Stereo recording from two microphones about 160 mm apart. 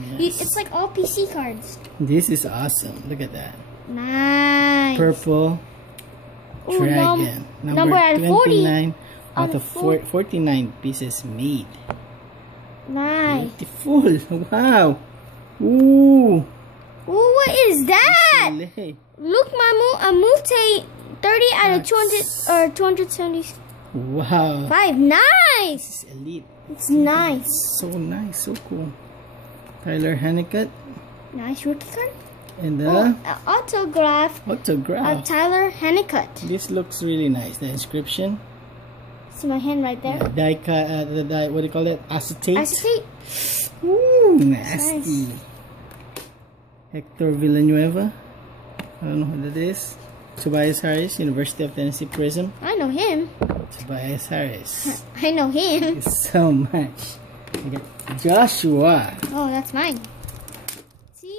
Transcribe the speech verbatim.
Yes. It's like all P C cards. This is awesome. Look at that. Nice. Purple Ooh, Dragon. Num number number twenty-nine out of forty-nine pieces made. Nice. Beautiful. Wow. Ooh. Ooh, what is that? Look, Mamu, a multi thirty out of two hundred or two hundred seventy. Wow. Five. Nice. This is elite. It's nice. So nice. So cool. Tyler Honeycutt. Nice rookie card. And the oh, autograph. Autograph. Of Tyler Honeycutt. This looks really nice. The inscription. See my hand right there. Yeah, die, uh, the die, what do you call it? Acetate. Acetate. Ooh, nasty. Nice. Hector Villanueva. I don't know who that is. Tobias Harris, University of Tennessee Prism. I know him. Tobias Harris. I know him. It's so much. I got Joshua. Oh, that's mine. See?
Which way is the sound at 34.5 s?
55° right (ahead or behind).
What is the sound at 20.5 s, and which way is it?
A child's voice, 55° left (ahead or behind).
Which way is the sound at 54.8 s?
50° left (ahead or behind).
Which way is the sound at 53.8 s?
50° right (ahead or behind).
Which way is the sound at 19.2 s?
50° left (ahead or behind).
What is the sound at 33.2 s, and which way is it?
Speech, 45° left (ahead or behind).